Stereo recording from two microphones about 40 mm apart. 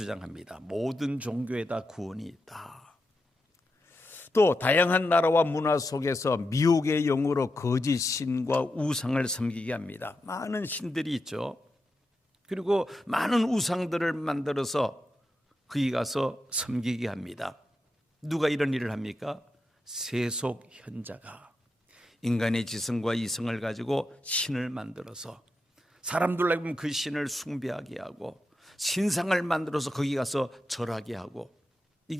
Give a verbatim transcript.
주장합니다. 모든 종교에 다 구원이 있다. 또 다양한 나라와 문화 속에서 미혹의 영으로 거짓 신과 우상을 섬기게 합니다. 많은 신들이 있죠. 그리고 많은 우상들을 만들어서 거기 가서 섬기게 합니다. 누가 이런 일을 합니까? 세속 현자가 인간의 지성과 이성을 가지고 신을 만들어서 사람들 보면 그 신을 숭배하게 하고 신상을 만들어서 거기 가서 절하게 하고, 이게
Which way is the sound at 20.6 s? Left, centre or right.
Right.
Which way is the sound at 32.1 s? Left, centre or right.
Centre.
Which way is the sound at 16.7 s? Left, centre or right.
Centre.